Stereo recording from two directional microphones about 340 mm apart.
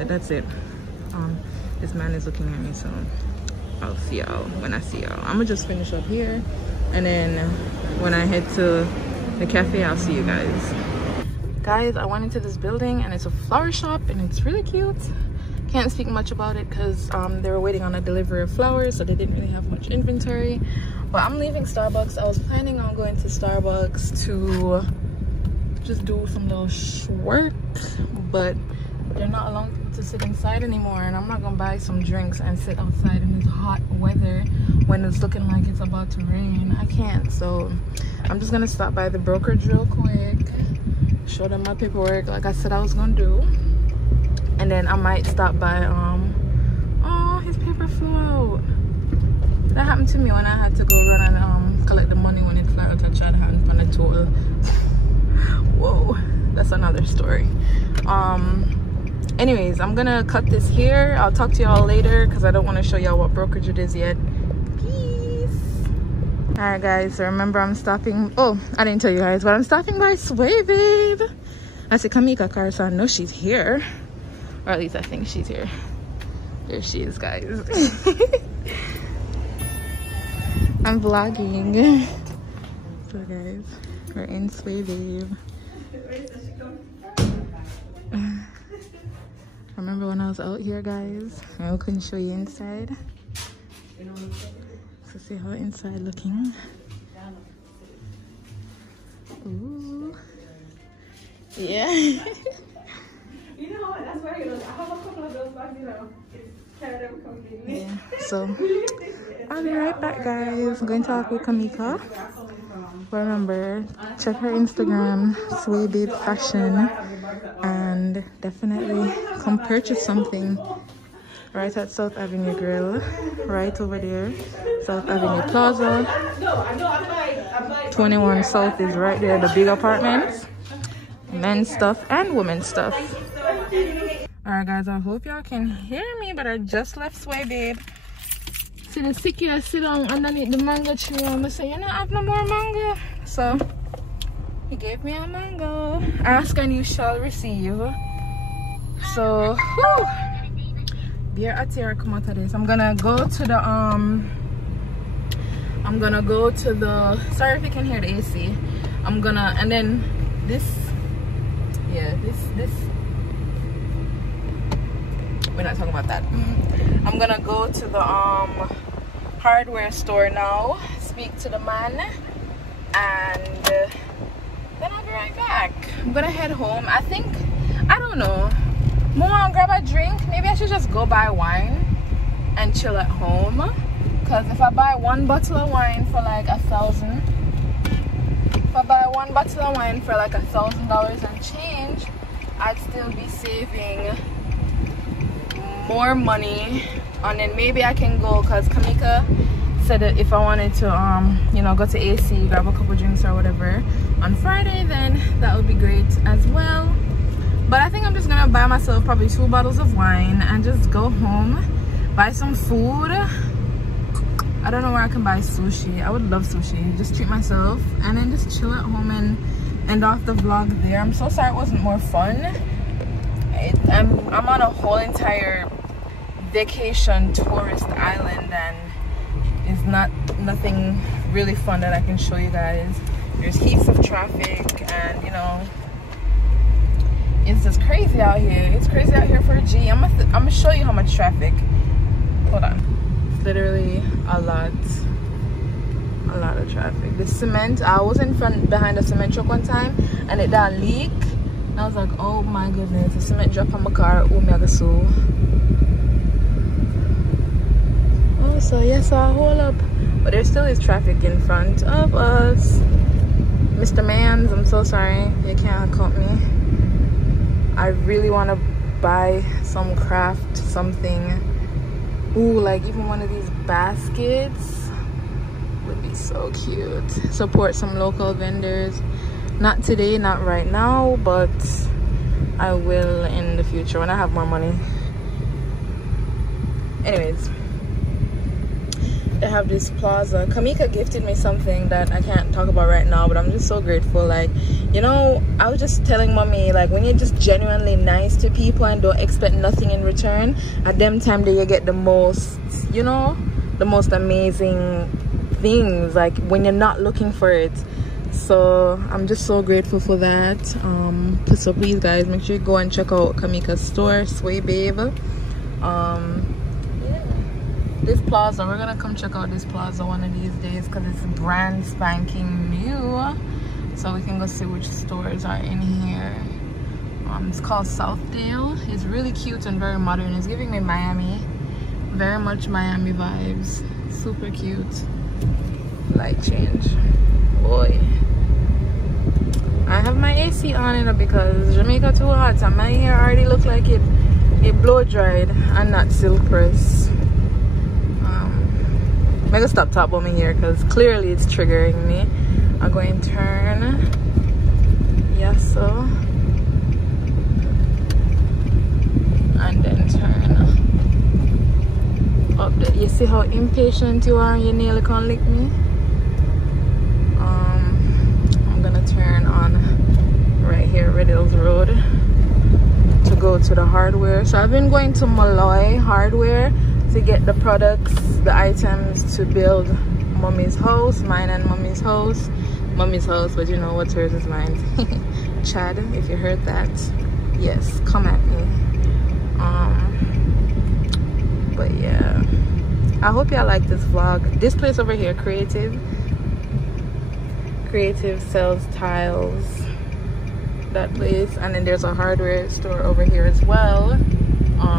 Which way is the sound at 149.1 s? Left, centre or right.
Centre.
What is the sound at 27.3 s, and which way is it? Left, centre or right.
Speech, centre.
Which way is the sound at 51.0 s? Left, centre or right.
Right.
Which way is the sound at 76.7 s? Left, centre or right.
Centre.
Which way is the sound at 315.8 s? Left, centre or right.
Centre.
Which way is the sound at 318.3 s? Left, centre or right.
Centre.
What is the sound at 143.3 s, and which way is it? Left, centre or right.
A woman's voice, centre.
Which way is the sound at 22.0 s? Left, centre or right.
Centre.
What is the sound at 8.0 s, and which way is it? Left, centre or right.
A woman's voice, centre.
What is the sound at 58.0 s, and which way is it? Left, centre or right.
Speech, centre.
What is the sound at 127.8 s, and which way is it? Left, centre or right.
A woman's voice, centre.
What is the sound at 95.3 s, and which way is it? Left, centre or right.
Speech, centre.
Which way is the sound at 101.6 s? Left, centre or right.
Centre.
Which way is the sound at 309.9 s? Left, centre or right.
Right.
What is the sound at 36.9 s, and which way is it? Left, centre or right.
Speech, centre.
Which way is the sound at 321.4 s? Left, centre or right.
Centre.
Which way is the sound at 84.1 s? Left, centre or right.
Centre.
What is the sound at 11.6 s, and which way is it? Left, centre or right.
A woman's voice, centre.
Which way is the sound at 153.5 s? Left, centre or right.
Centre.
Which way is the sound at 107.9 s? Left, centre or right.
Centre.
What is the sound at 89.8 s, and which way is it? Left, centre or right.
A woman's voice, centre.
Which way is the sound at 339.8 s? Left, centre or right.
Centre.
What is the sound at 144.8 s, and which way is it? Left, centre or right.
A woman's voice, centre.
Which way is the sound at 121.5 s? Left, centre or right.
Centre.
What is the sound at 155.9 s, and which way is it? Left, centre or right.
A woman's voice, centre.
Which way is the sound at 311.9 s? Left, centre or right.
Centre.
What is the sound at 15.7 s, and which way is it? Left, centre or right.
A woman's voice, centre.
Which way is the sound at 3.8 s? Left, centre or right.
Centre.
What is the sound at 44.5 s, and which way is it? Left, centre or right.
Speech, centre.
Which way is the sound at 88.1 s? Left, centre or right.
Centre.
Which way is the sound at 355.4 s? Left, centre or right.
Centre.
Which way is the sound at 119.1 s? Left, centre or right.
Centre.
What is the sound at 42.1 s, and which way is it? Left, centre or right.
Speech, centre.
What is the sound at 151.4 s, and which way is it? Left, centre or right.
Speech, centre.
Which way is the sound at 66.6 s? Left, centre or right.
Centre.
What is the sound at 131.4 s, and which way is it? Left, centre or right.
Speech, centre.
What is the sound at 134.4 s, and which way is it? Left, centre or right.
Speech, centre.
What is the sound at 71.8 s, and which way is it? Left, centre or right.
A woman's voice, centre.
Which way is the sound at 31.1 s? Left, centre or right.
Centre.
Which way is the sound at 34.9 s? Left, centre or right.
Centre.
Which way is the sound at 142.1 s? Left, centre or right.
Centre.